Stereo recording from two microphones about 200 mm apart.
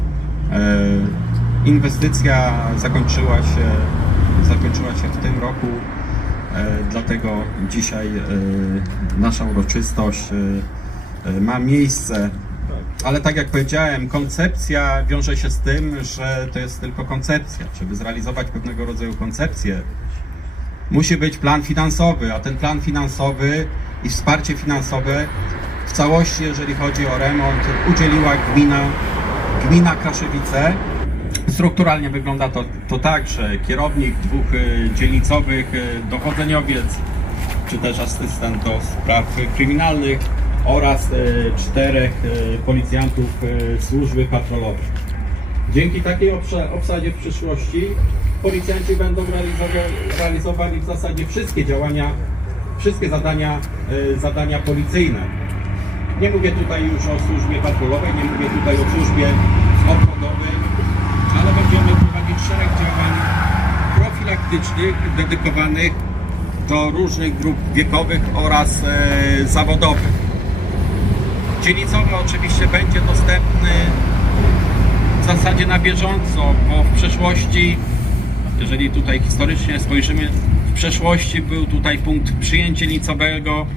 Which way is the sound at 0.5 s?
5° left (ahead or behind).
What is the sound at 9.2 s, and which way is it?
Speech, 5° left (ahead or behind).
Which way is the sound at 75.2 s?
5° left (ahead or behind).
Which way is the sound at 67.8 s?
15° right (ahead or behind).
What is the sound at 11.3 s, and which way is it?
Speech, centre (ahead or behind).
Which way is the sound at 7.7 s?
5° left (ahead or behind).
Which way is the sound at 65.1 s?
65° right (ahead or behind).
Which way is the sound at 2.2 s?
5° left (ahead or behind).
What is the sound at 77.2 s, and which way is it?
Speech, 5° left (ahead or behind).